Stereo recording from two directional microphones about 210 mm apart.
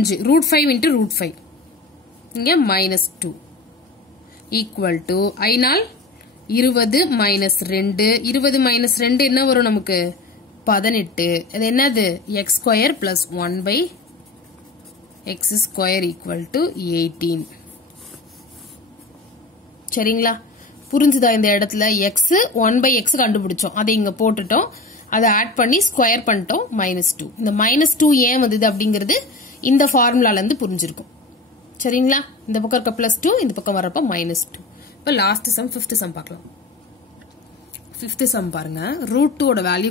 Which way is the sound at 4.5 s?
45° left (ahead or behind).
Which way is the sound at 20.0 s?
40° left (ahead or behind).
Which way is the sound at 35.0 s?
50° left (ahead or behind).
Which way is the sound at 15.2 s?
45° left (ahead or behind).